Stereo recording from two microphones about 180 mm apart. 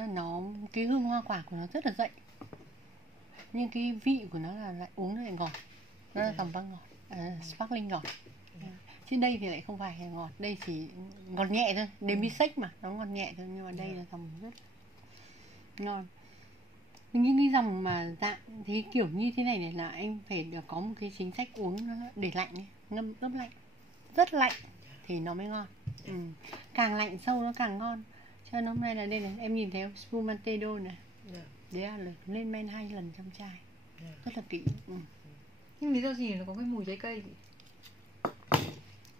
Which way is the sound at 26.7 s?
35° right (ahead or behind).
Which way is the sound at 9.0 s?
40° right (ahead or behind).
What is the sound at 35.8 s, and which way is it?
A woman's voice, 20° right (ahead or behind).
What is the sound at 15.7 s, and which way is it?
Speech, 35° right (ahead or behind).